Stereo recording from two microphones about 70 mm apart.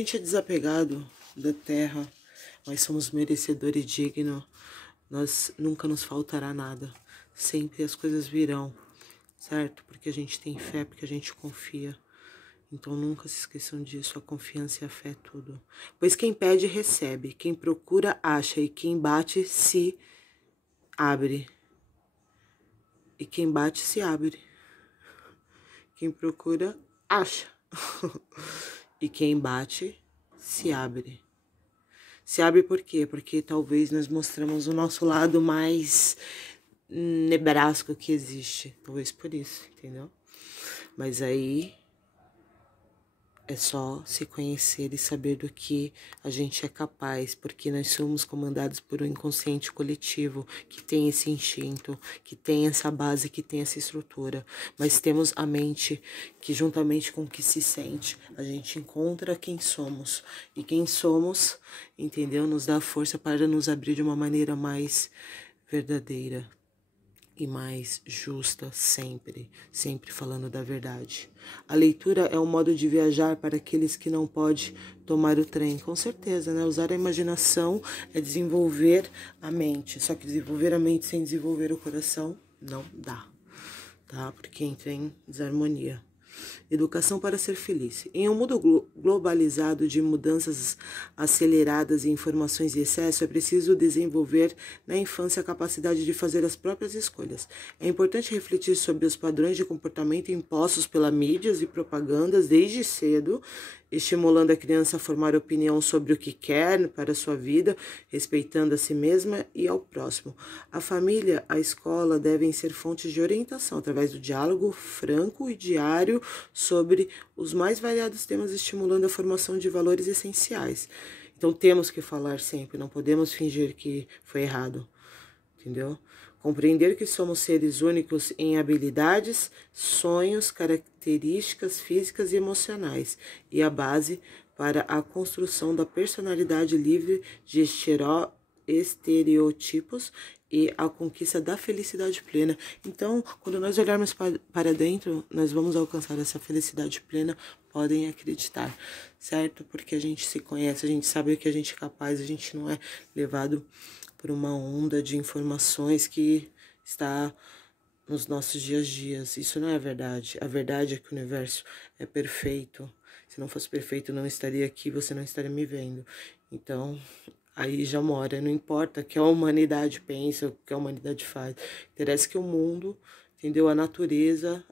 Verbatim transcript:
A gente é desapegado da terra, nós somos merecedores dignos, nós nunca nos faltará nada, sempre as coisas virão, certo? Porque a gente tem fé, porque a gente confia. Então nunca se esqueçam disso, a confiança e a fé é tudo. Pois quem pede, recebe, quem procura, acha, e quem bate, se abre. E quem bate, se abre. Quem procura, acha. E quem bate, se abre. Se abre por quê? Porque talvez nós mostramos o nosso lado mais nebrasco que existe. Talvez por isso, entendeu? Mas aí é só se conhecer e saber do que a gente é capaz, porque nós somos comandados por um inconsciente coletivo que tem esse instinto, que tem essa base, que tem essa estrutura. Mas temos a mente que, juntamente com o que se sente, a gente encontra quem somos. E quem somos, entendeu? Nos dá força para nos abrir de uma maneira mais verdadeira e mais justa, sempre, sempre falando da verdade. A leitura é um modo de viajar para aqueles que não podem tomar o trem, com certeza, né? Usar a imaginação é desenvolver a mente, só que desenvolver a mente sem desenvolver o coração não dá, tá? Porque entra em desarmonia. Educação para ser feliz. Em um mundo glo- globalizado de mudanças aceleradas e informações em excesso, é preciso desenvolver na infância a capacidade de fazer as próprias escolhas. É importante refletir sobre os padrões de comportamento impostos pelas mídias e propagandas desde cedo, estimulando a criança a formar opinião sobre o que quer para a sua vida, respeitando a si mesma e ao próximo. A família, a escola devem ser fontes de orientação através do diálogo franco e diário sobre os mais variados temas, estimulando a formação de valores essenciais. Então temos que falar sempre, não podemos fingir que foi errado, entendeu? Compreender que somos seres únicos em habilidades, sonhos, características físicas e emocionais, e a base para a construção da personalidade livre de estereotipos e a conquista da felicidade plena. Então, quando nós olharmos para dentro, nós vamos alcançar essa felicidade plena, podem acreditar, certo? Porque a gente se conhece, a gente sabe o que a gente é capaz, a gente não é levado por uma onda de informações que está nos nossos dias a dias. Isso não é verdade. A verdade é que o universo é perfeito. Se não fosse perfeito, eu não estaria aqui, você não estaria me vendo. Então, aí já mora. Não importa o que a humanidade pensa, o que a humanidade faz. Interessa que o mundo, entendeu? A natureza,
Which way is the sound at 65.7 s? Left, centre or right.
Right.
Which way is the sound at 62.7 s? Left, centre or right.
Centre.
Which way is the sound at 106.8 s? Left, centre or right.
Right.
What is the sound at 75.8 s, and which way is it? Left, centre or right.
Speech, right.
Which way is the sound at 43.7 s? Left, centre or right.
Centre.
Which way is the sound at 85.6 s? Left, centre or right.
Right.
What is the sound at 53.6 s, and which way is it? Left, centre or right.
Speech, right.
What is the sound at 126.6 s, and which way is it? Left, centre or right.
Speech, right.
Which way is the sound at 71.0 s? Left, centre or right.
Right.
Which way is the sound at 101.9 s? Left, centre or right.
Right.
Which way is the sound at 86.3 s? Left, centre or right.
Right.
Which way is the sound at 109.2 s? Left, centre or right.
Right.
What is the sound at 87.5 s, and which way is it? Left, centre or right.
Speech, right.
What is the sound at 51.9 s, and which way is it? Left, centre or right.
Speech, centre.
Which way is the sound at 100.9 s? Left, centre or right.
Right.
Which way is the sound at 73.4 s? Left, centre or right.
Right.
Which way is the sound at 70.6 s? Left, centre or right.
Right.